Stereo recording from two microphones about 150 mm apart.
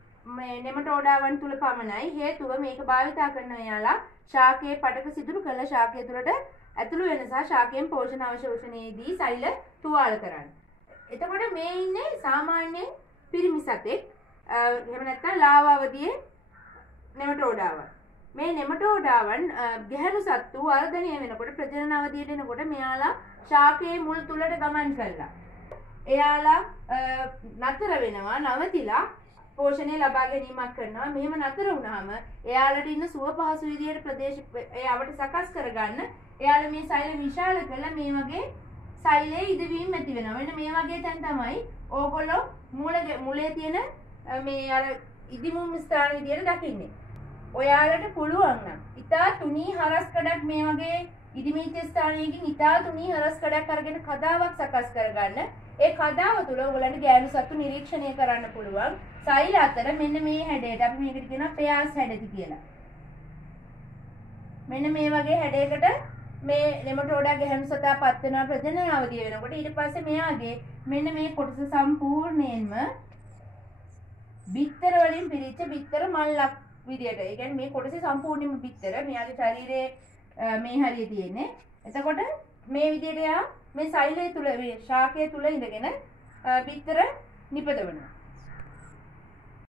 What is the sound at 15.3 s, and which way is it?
A woman's voice, 20° left (ahead or behind).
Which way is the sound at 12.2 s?
20° left (ahead or behind).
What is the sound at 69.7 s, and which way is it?
A woman's voice, 10° left (ahead or behind).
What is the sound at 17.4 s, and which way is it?
A woman's voice, 20° left (ahead or behind).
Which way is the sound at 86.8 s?
25° left (ahead or behind).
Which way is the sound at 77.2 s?
15° left (ahead or behind).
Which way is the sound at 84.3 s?
30° left (ahead or behind).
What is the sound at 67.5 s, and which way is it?
A woman's voice, 20° left (ahead or behind).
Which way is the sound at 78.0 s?
35° left (ahead or behind).